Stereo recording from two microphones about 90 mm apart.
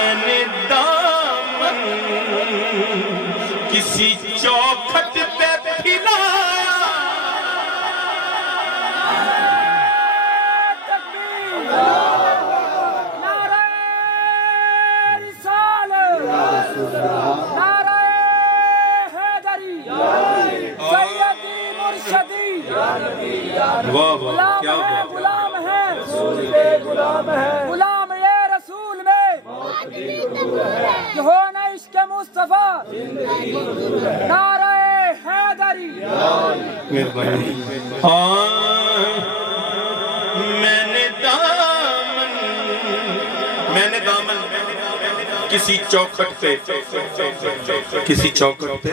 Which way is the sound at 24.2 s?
50° right (ahead or behind).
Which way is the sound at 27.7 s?
50° right (ahead or behind).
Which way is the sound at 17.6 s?
50° right (ahead or behind).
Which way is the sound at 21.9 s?
55° right (ahead or behind).